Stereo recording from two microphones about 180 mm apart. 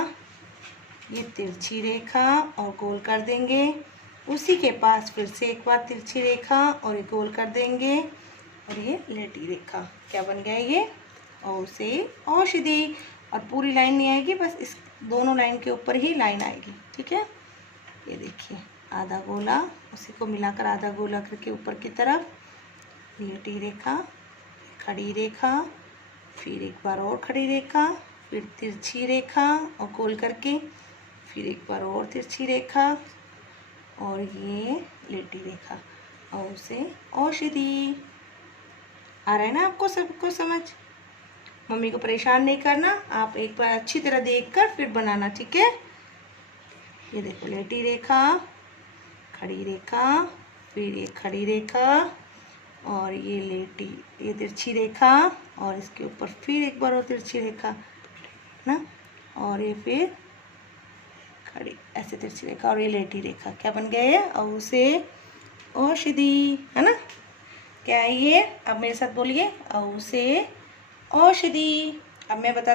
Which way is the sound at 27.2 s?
70° left (ahead or behind).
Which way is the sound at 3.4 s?
60° left (ahead or behind).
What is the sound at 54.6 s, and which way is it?
Speech, 70° left (ahead or behind).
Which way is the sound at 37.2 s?
70° left (ahead or behind).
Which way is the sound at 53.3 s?
70° left (ahead or behind).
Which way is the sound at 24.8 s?
70° left (ahead or behind).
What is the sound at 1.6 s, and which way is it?
A woman's voice, 60° left (ahead or behind).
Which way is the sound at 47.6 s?
70° left (ahead or behind).